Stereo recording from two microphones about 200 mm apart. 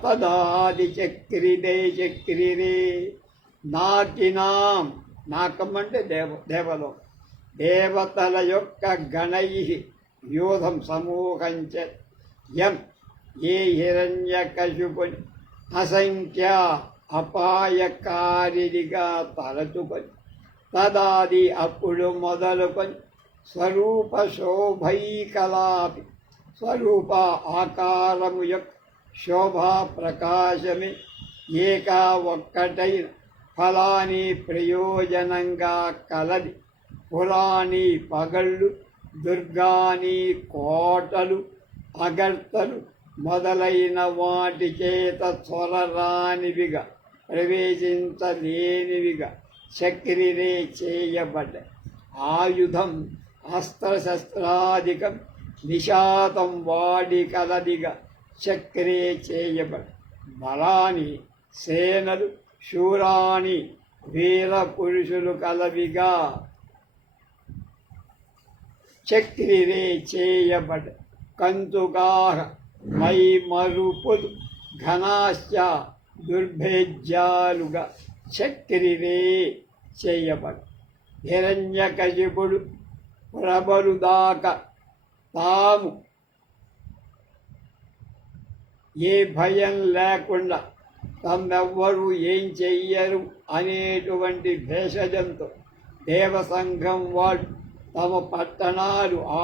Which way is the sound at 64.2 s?
15° right (ahead or behind).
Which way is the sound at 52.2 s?
20° right (ahead or behind).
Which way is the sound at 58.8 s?
20° right (ahead or behind).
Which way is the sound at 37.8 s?
15° right (ahead or behind).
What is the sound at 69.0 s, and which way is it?
Speech, 20° right (ahead or behind).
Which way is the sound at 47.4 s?
20° right (ahead or behind).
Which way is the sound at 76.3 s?
15° right (ahead or behind).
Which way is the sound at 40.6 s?
15° right (ahead or behind).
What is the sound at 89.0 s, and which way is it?
A man's voice, 15° right (ahead or behind).